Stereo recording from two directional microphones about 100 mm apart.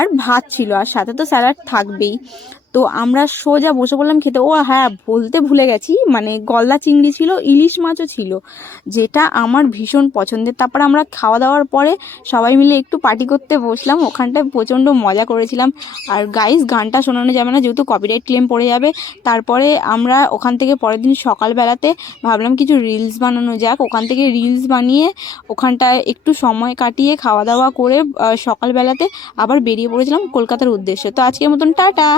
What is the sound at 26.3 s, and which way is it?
Speech, 20° left (ahead or behind).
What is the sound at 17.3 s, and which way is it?
Speech, 30° left (ahead or behind).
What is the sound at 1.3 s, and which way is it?
Speech, 25° left (ahead or behind).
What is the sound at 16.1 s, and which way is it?
Speech, 40° left (ahead or behind).